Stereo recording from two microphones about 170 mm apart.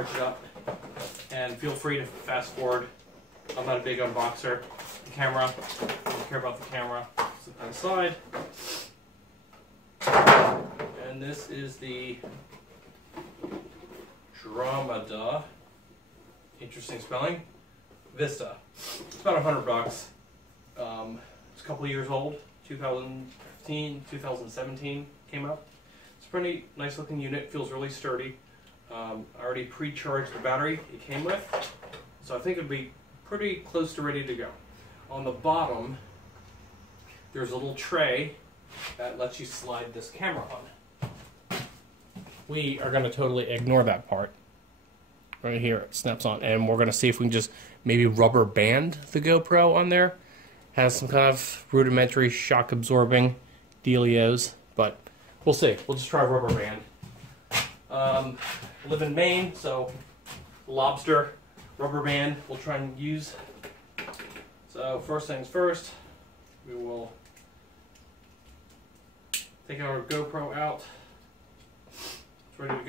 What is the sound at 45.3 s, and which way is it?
Speech, 45° right (ahead or behind).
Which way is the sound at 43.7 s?
60° right (ahead or behind).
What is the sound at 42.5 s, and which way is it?
Speech, 30° right (ahead or behind).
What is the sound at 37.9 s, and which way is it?
Speech, centre (ahead or behind).